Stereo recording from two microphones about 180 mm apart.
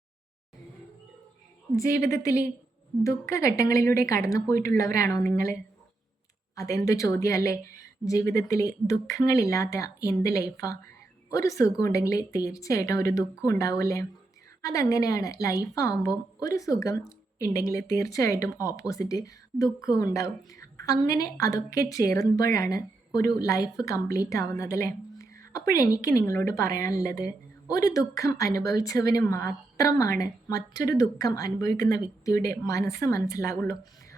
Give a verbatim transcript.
ജീവിതത്തില് ദുഃഖഘട്ടങ്ങളിലൂടെ കടന്നുപോയിട്ടുള്ളവരാണോ നിങ്ങള്? അതെന്ത് ചോദ്യാല്ലേ? ജീവിതത്തില് ദുഃഖങ്ങളില്ലാത്ത എന്ത് ലൈഫാ? ഒരു സുഖമുണ്ടെങ്കില് തീർച്ചയായിട്ടും ഒരു ദുഃഖം ഉണ്ടാവൂല്ലേ? അതങ്ങനെയാണ്. ലൈഫാവുമ്പം ഒരു സുഖം ഇണ്ടെങ്കില് തീർച്ചയായിട്ടും ഓപ്പോസിറ്റ് ദുഃഖവും ഉണ്ടാവും. അങ്ങനെ അതൊക്കെ ചേരുമ്പോഴാണ് ഒരു ലൈഫ് കംപ്ലീറ്റ് ആവുന്നതല്ലേ? അപ്പോഴെനിക്ക് നിങ്ങളോട് പറയാനുള്ളത്, ഒരു ദുഃഖം അനുഭവിച്ചവന് മാത്രമാണ് മറ്റൊരു ദുഃഖം അനുഭവിക്കുന്ന വ്യക്തിയുടെ മനസ്സ് മനസ്സിലാകുള്ളൂ.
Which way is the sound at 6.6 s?
15° left (ahead or behind).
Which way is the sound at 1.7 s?
15° left (ahead or behind).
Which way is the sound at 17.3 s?
15° left (ahead or behind).